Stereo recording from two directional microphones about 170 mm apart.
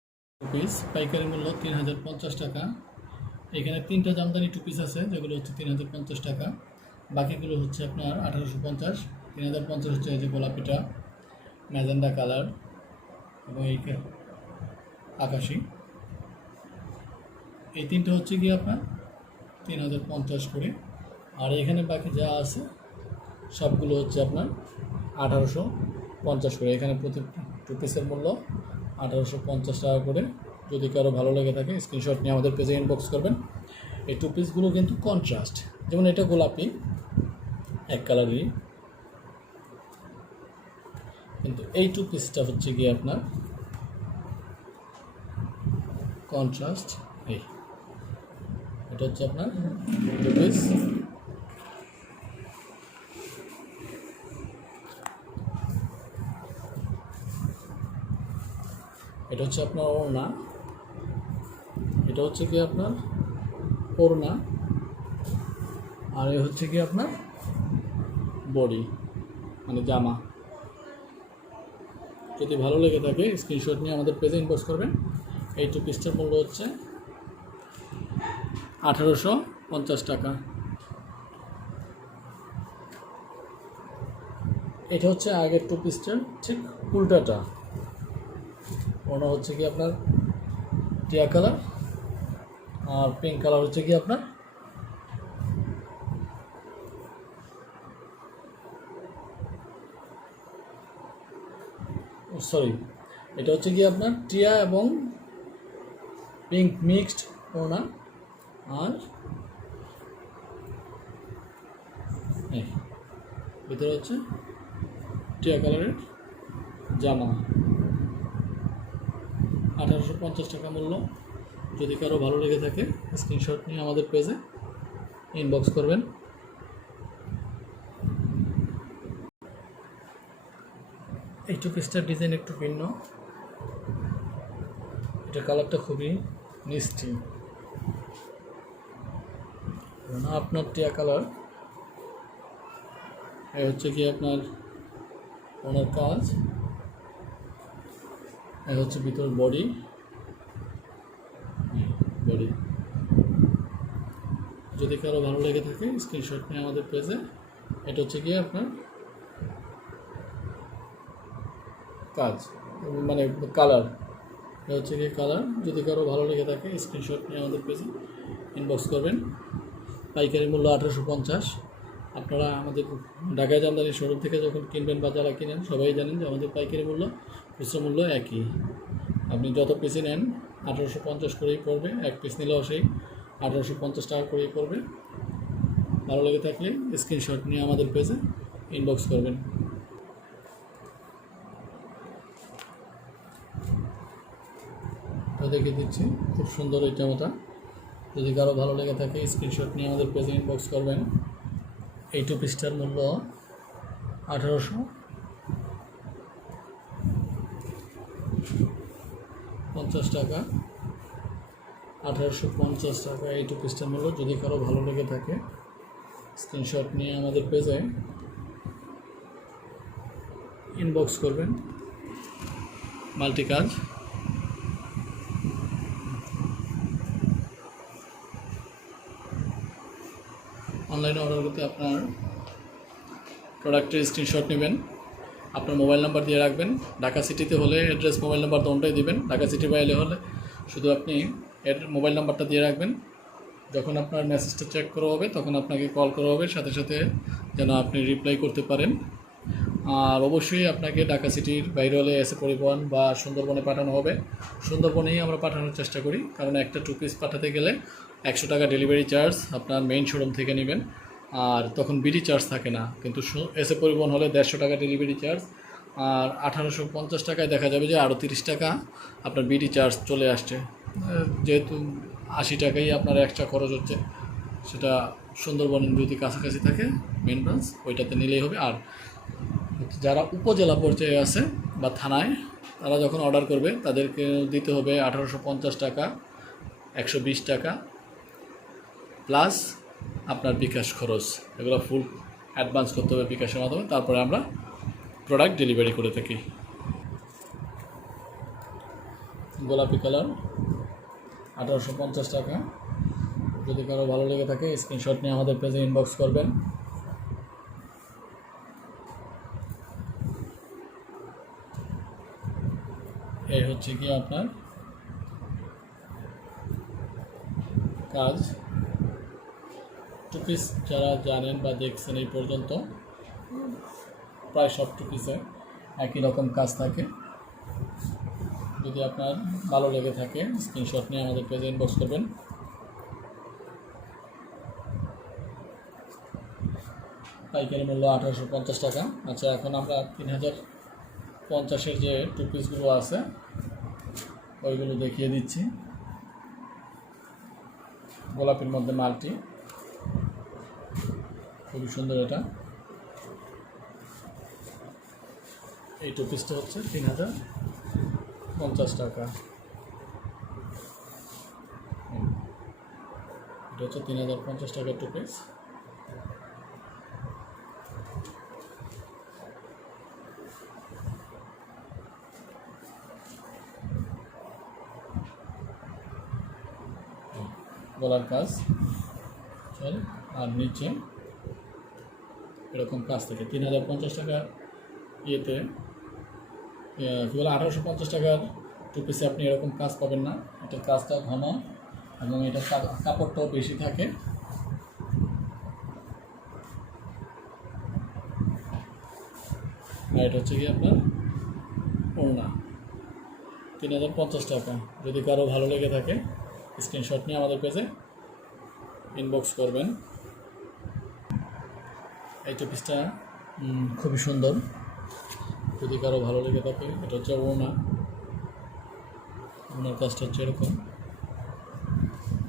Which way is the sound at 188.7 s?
35° left (ahead or behind).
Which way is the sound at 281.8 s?
Centre (ahead or behind).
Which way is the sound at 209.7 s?
35° left (ahead or behind).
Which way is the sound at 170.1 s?
35° left (ahead or behind).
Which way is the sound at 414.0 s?
20° left (ahead or behind).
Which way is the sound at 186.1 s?
40° left (ahead or behind).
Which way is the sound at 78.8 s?
30° left (ahead or behind).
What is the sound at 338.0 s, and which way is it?
A man's voice, 30° left (ahead or behind).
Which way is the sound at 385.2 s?
45° left (ahead or behind).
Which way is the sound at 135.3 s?
10° left (ahead or behind).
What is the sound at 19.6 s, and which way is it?
A man's voice, 40° left (ahead or behind).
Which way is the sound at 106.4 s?
25° left (ahead or behind).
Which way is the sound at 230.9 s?
5° left (ahead or behind).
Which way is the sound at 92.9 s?
25° left (ahead or behind).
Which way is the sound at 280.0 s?
5° right (ahead or behind).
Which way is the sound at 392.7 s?
25° left (ahead or behind).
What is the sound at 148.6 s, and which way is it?
Speech, 20° left (ahead or behind).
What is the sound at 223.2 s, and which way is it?
Speech, 5° left (ahead or behind).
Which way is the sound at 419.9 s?
40° left (ahead or behind).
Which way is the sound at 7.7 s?
40° left (ahead or behind).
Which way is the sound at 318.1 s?
25° left (ahead or behind).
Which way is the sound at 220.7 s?
10° left (ahead or behind).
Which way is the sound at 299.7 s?
30° left (ahead or behind).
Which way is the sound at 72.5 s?
35° left (ahead or behind).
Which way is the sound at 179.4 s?
40° left (ahead or behind).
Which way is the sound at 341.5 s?
30° left (ahead or behind).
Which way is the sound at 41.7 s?
25° left (ahead or behind).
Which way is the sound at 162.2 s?
20° left (ahead or behind).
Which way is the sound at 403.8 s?
40° left (ahead or behind).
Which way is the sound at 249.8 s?
5° right (ahead or behind).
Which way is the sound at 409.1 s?
45° left (ahead or behind).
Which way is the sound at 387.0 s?
40° left (ahead or behind).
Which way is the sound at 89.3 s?
20° left (ahead or behind).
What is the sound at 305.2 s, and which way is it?
Speech, 10° left (ahead or behind).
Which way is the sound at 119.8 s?
40° left (ahead or behind).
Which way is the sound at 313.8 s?
30° left (ahead or behind).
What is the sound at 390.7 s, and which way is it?
A man's voice, 30° left (ahead or behind).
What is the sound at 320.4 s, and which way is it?
Speech, 35° left (ahead or behind).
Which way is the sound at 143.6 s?
25° left (ahead or behind).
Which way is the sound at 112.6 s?
30° left (ahead or behind).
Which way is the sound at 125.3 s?
35° left (ahead or behind).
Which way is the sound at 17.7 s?
40° left (ahead or behind).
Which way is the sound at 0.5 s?
35° left (ahead or behind).